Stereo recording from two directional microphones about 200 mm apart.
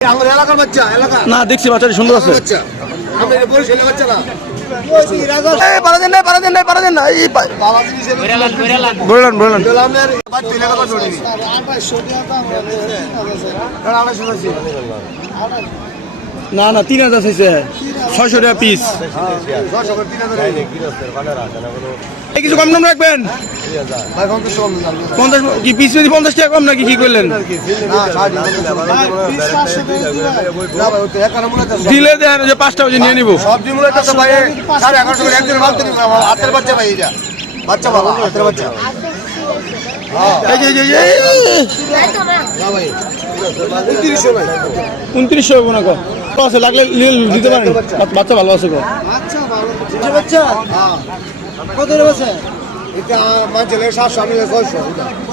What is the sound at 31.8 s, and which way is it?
A man's voice, 35° left (ahead or behind).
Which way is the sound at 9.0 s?
10° left (ahead or behind).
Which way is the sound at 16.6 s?
40° left (ahead or behind).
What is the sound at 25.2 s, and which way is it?
A man's voice, 35° left (ahead or behind).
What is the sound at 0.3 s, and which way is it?
A man's voice, 60° left (ahead or behind).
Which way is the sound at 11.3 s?
40° left (ahead or behind).